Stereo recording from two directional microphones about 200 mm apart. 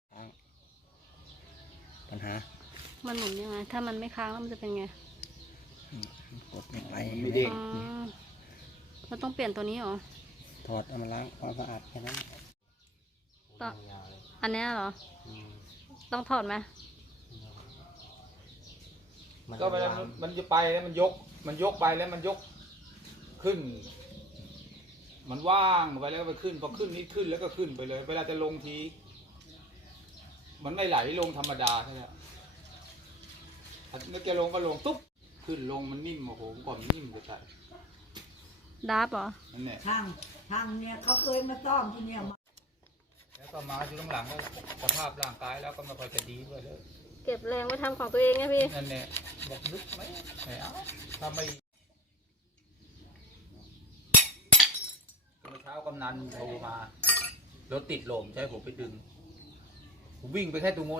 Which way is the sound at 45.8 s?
10° left (ahead or behind).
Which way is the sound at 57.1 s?
10° left (ahead or behind).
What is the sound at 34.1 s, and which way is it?
A man's voice, 30° right (ahead or behind).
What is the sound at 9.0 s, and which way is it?
Speech, 5° right (ahead or behind).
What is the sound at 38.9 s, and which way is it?
Speech, centre (ahead or behind).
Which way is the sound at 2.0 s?
45° left (ahead or behind).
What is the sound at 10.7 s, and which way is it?
Speech, 45° left (ahead or behind).